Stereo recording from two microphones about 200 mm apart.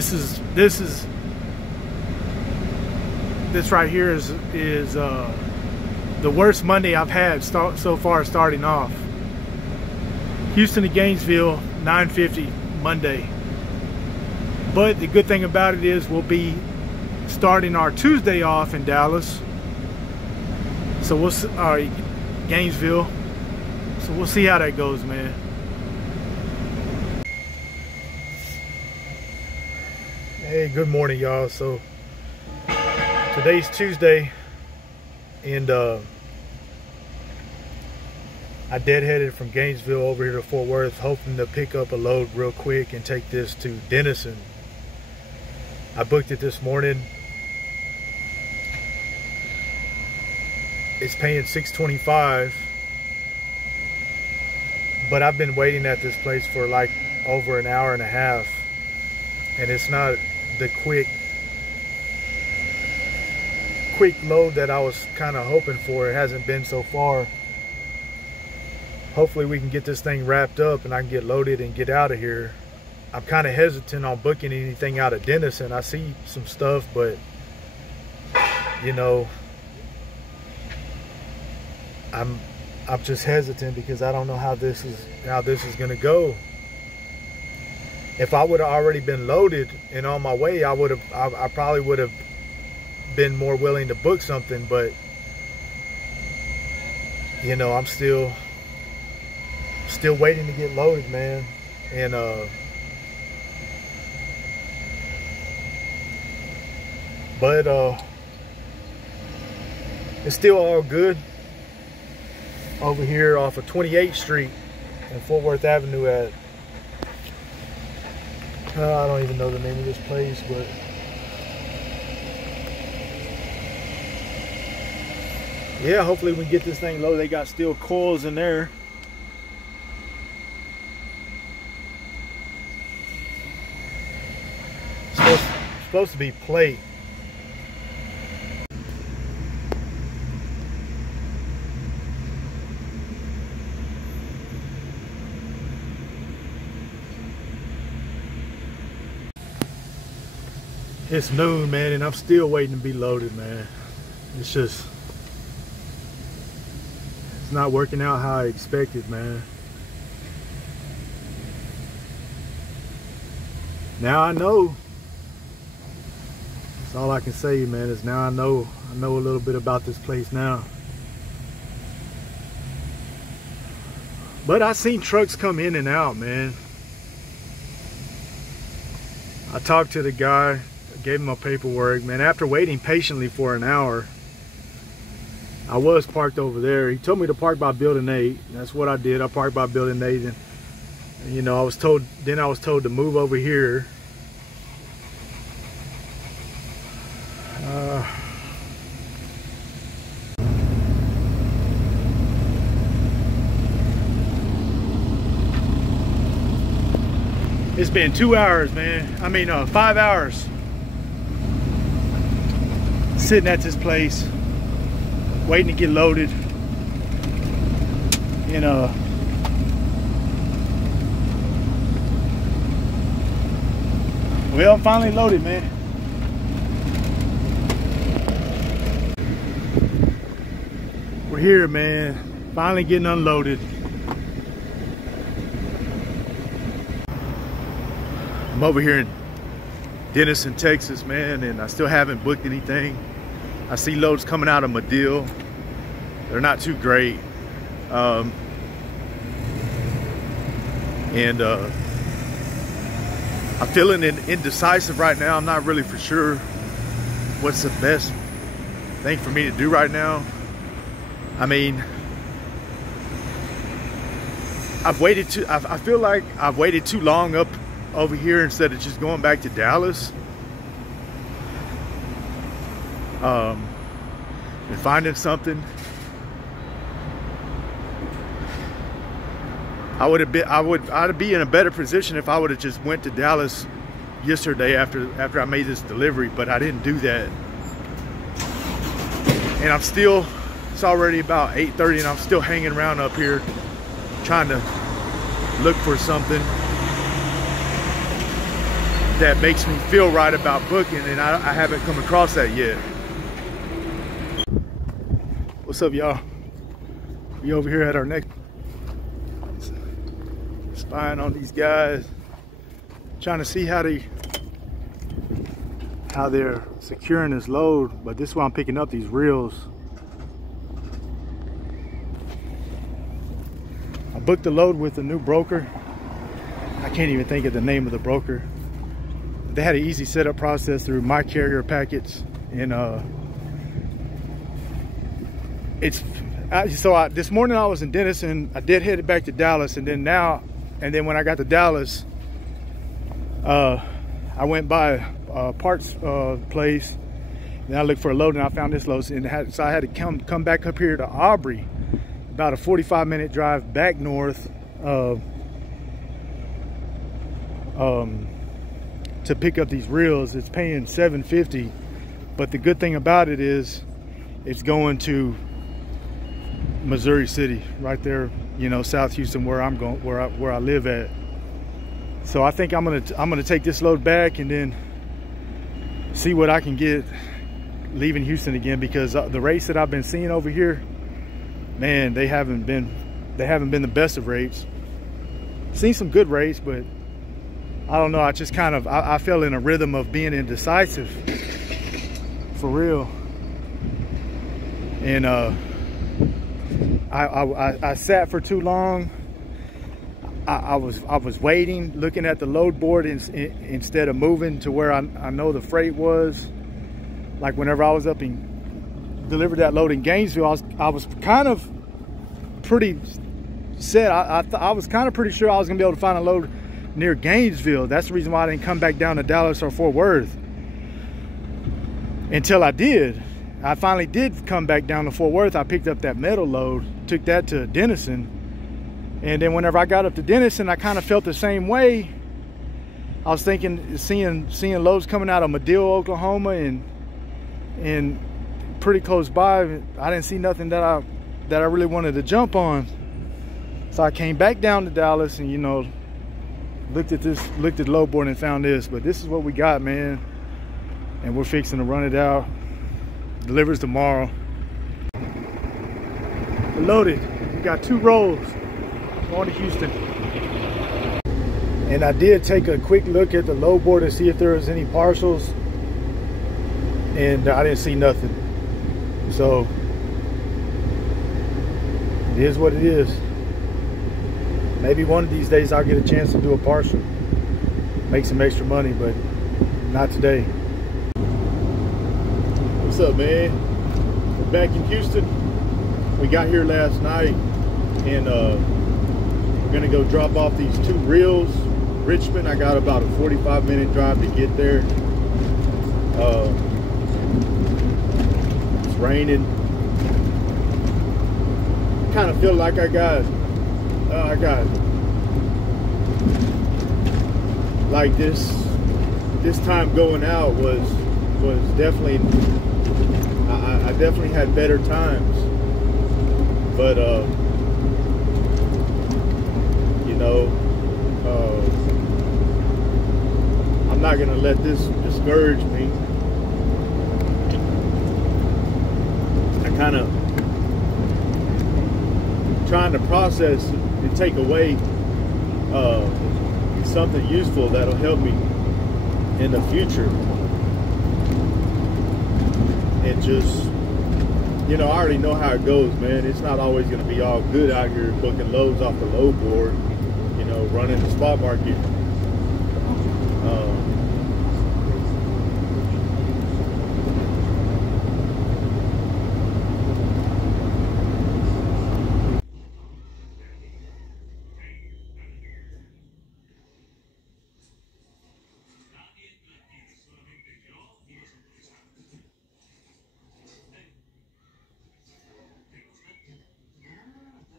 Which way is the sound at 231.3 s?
20° right (ahead or behind).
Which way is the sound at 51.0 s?
5° right (ahead or behind).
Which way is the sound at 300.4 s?
5° right (ahead or behind).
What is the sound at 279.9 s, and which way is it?
Speech, centre (ahead or behind).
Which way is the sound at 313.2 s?
5° right (ahead or behind).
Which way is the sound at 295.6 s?
5° right (ahead or behind).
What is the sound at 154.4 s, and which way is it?
Speech, centre (ahead or behind).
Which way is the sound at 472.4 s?
10° right (ahead or behind).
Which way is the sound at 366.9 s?
5° right (ahead or behind).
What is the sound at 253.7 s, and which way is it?
Speech, centre (ahead or behind).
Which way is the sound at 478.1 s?
10° right (ahead or behind).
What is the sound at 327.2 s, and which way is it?
Speech, 5° right (ahead or behind).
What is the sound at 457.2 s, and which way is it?
Vehicle, 50° right (ahead or behind).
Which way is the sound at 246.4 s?
Centre (ahead or behind).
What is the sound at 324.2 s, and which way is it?
Speech, 5° right (ahead or behind).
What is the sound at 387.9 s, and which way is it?
Speech, 10° right (ahead or behind).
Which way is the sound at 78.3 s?
50° right (ahead or behind).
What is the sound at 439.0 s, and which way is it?
Speech, 5° right (ahead or behind).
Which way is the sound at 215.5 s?
5° right (ahead or behind).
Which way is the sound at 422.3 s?
5° right (ahead or behind).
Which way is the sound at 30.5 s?
5° right (ahead or behind).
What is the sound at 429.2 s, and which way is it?
Speech, 5° right (ahead or behind).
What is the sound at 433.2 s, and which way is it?
Speech, 5° right (ahead or behind).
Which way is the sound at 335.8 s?
10° right (ahead or behind).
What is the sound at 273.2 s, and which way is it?
Speech, 5° right (ahead or behind).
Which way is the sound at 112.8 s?
5° right (ahead or behind).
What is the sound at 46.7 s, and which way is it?
Speech, 5° right (ahead or behind).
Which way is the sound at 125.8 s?
5° right (ahead or behind).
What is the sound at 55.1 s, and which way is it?
Speech, 5° right (ahead or behind).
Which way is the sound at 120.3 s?
45° right (ahead or behind).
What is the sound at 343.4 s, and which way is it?
Speech, 10° right (ahead or behind).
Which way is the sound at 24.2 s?
5° right (ahead or behind).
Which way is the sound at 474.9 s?
10° right (ahead or behind).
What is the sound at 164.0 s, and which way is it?
Speech, 5° right (ahead or behind).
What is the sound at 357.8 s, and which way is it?
Speech, 10° right (ahead or behind).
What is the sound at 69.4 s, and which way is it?
Speech, 5° right (ahead or behind).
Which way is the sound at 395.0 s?
Centre (ahead or behind).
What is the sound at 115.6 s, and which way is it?
Speech, 5° right (ahead or behind).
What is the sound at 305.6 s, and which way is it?
Speech, centre (ahead or behind).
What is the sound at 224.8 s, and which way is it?
Speech, 15° right (ahead or behind).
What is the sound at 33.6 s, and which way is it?
Speech, 5° right (ahead or behind).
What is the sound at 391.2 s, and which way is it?
Vehicle, 55° right (ahead or behind).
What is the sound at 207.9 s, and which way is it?
Speech, 5° right (ahead or behind).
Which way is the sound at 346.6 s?
10° right (ahead or behind).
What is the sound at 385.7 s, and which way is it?
Speech, 5° right (ahead or behind).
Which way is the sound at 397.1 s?
5° right (ahead or behind).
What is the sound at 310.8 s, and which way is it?
Speech, 5° right (ahead or behind).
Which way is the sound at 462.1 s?
5° right (ahead or behind).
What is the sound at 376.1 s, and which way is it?
Speech, 10° right (ahead or behind).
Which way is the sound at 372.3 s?
10° right (ahead or behind).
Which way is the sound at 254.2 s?
Centre (ahead or behind).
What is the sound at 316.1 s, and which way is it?
Speech, 5° right (ahead or behind).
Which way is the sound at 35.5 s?
5° right (ahead or behind).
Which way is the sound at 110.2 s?
10° right (ahead or behind).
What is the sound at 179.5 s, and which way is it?
Speech, 5° right (ahead or behind).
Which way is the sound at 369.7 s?
10° right (ahead or behind).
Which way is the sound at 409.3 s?
10° right (ahead or behind).